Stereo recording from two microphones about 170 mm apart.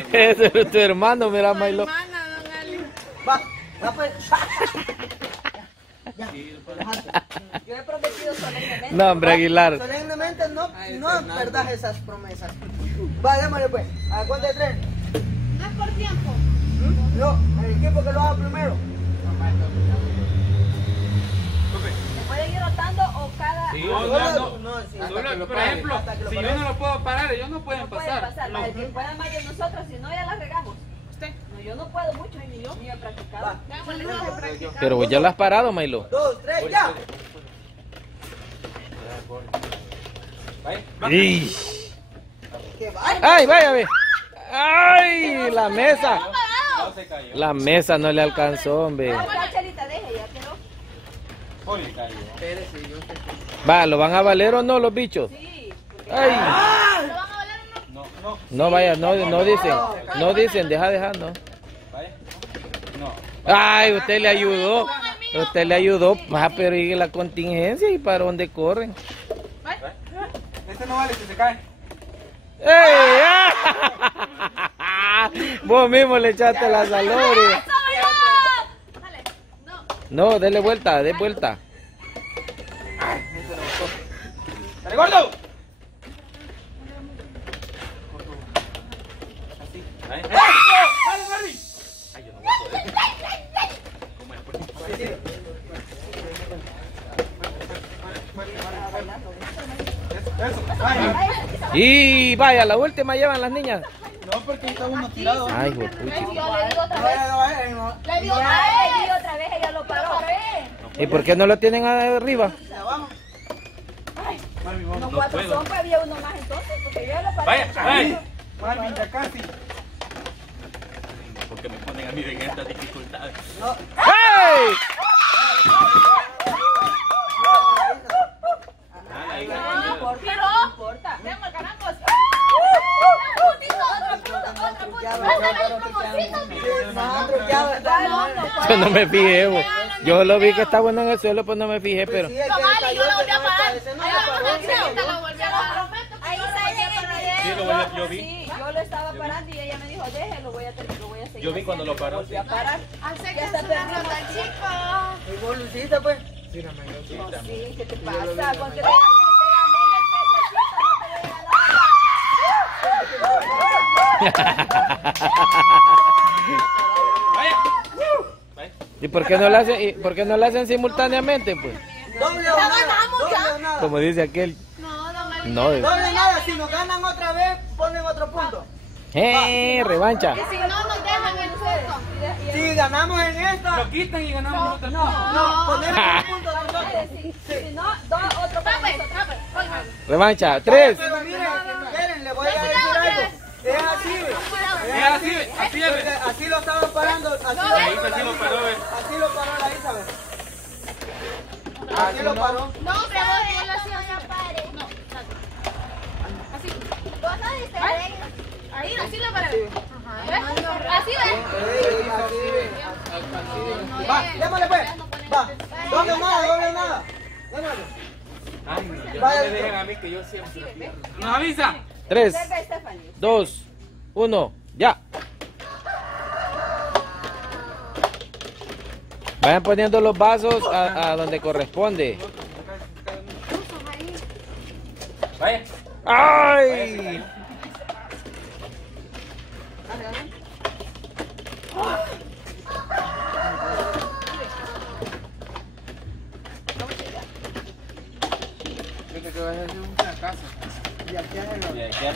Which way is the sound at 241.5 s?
5° left (ahead or behind).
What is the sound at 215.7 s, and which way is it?
Children playing, 10° left (ahead or behind).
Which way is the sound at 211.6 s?
10° right (ahead or behind).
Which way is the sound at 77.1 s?
10° left (ahead or behind).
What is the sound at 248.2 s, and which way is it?
Music, centre (ahead or behind).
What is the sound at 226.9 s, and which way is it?
Chicken, 5° left (ahead or behind).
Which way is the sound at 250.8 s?
10° right (ahead or behind).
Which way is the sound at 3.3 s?
10° right (ahead or behind).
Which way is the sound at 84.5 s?
10° right (ahead or behind).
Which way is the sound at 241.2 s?
5° right (ahead or behind).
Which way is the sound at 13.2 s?
15° right (ahead or behind).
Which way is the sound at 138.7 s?
5° right (ahead or behind).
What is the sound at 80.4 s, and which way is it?
Speech, 5° right (ahead or behind).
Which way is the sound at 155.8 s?
10° right (ahead or behind).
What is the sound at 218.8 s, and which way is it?
Speech, 10° right (ahead or behind).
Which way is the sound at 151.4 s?
5° right (ahead or behind).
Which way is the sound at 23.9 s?
10° right (ahead or behind).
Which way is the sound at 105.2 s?
20° right (ahead or behind).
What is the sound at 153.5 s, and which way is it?
Speech, 15° left (ahead or behind).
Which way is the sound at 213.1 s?
10° right (ahead or behind).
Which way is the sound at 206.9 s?
10° right (ahead or behind).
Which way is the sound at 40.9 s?
5° right (ahead or behind).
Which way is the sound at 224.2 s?
5° right (ahead or behind).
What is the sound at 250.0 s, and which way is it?
Music, 5° left (ahead or behind).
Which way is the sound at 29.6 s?
5° left (ahead or behind).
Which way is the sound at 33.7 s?
5° left (ahead or behind).